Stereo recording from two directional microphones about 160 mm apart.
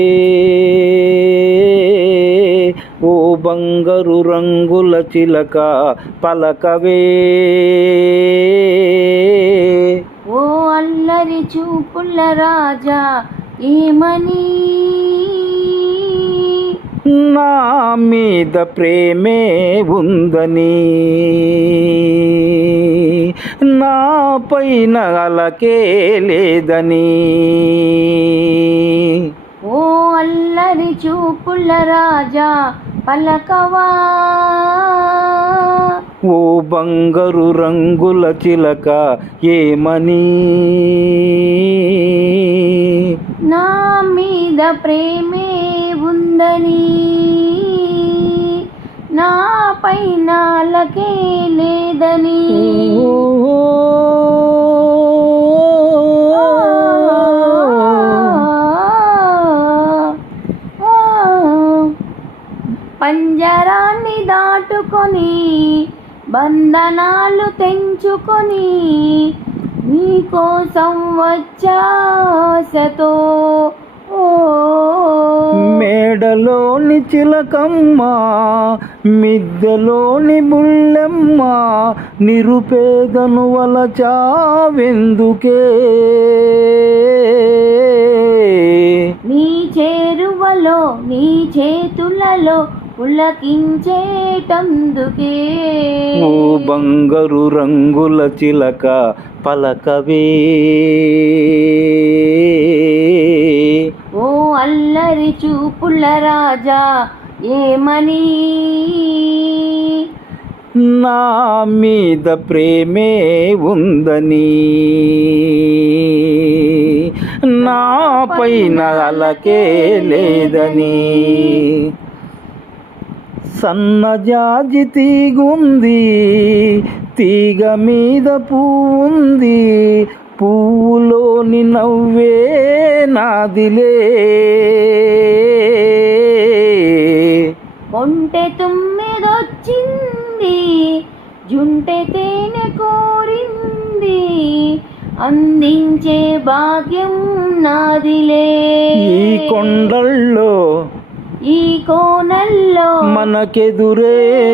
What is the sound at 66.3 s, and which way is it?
Child singing, 35° right (ahead or behind).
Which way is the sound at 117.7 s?
10° right (ahead or behind).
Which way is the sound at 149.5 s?
15° right (ahead or behind).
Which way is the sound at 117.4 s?
5° left (ahead or behind).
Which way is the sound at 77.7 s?
5° right (ahead or behind).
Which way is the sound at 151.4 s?
40° right (ahead or behind).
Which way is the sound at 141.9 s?
40° right (ahead or behind).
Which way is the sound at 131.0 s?
15° right (ahead or behind).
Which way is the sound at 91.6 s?
40° right (ahead or behind).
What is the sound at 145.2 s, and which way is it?
Female singing, 40° right (ahead or behind).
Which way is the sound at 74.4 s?
10° right (ahead or behind).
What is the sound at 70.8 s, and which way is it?
Child singing, 35° right (ahead or behind).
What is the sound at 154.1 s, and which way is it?
Carnatic music, 20° right (ahead or behind).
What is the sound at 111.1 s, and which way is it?
Mantra, 10° right (ahead or behind).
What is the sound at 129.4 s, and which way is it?
Mantra, 15° right (ahead or behind).